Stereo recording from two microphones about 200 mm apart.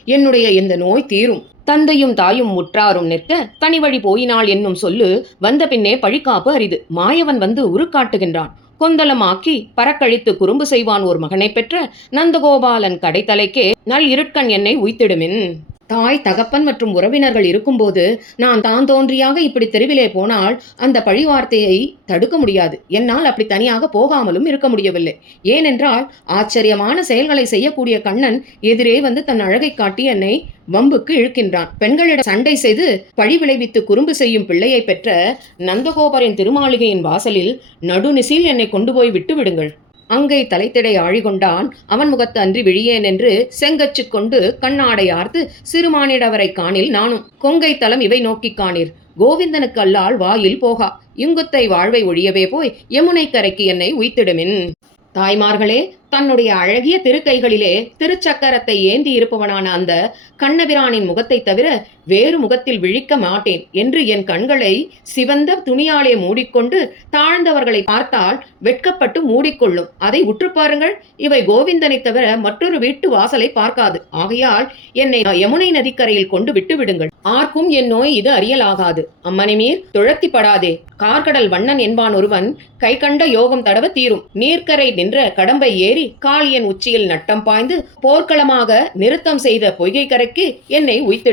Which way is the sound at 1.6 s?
30° left (ahead or behind).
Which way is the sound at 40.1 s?
45° left (ahead or behind).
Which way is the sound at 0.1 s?
40° left (ahead or behind).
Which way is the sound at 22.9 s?
45° left (ahead or behind).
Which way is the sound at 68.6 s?
35° left (ahead or behind).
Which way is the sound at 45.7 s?
45° left (ahead or behind).